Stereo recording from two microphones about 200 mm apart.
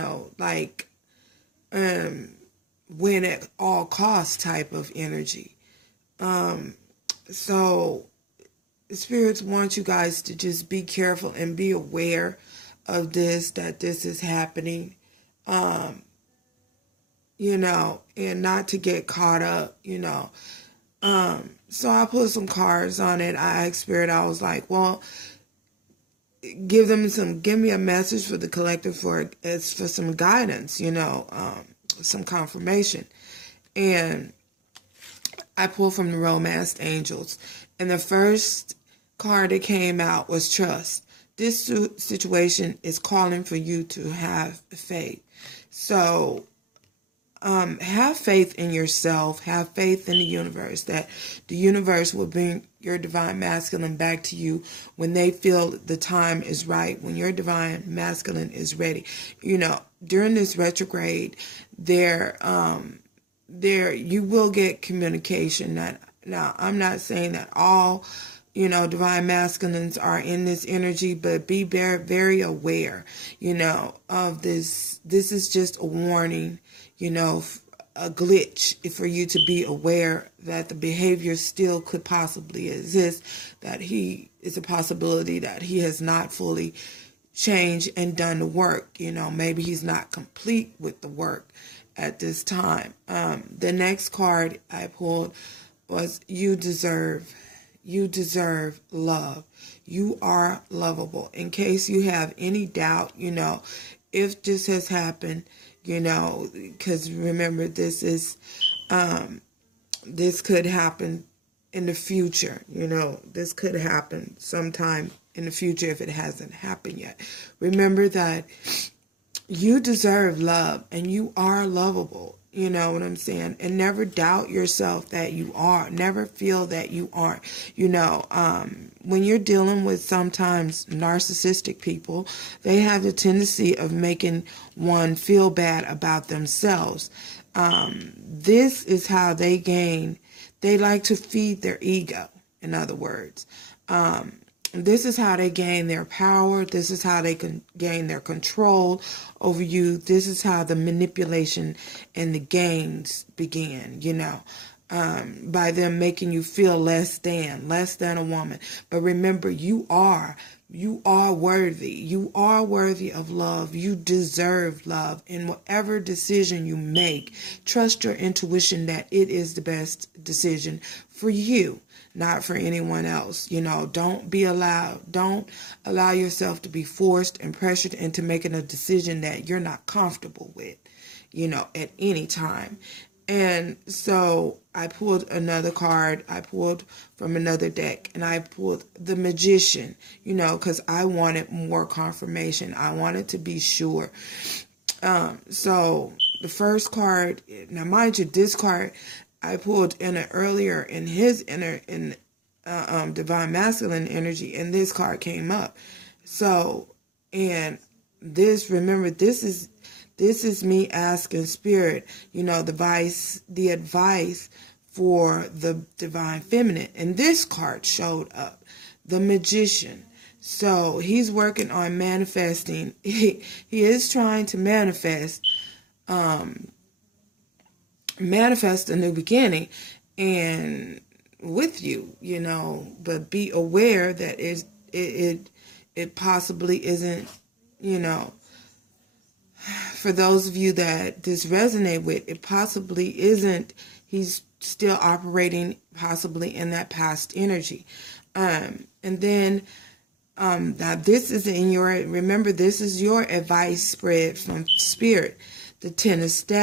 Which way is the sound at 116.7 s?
50° right (ahead or behind).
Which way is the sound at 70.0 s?
50° right (ahead or behind).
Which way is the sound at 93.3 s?
50° right (ahead or behind).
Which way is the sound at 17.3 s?
50° right (ahead or behind).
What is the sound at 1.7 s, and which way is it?
Speech, 55° right (ahead or behind).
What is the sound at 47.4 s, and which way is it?
Speech, 50° right (ahead or behind).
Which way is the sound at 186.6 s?
50° right (ahead or behind).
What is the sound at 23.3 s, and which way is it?
Speech, 50° right (ahead or behind).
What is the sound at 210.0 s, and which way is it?
Speech, 50° right (ahead or behind).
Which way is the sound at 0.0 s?
55° right (ahead or behind).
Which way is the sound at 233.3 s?
50° right (ahead or behind).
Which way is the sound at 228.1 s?
50° right (ahead or behind).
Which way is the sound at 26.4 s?
50° right (ahead or behind).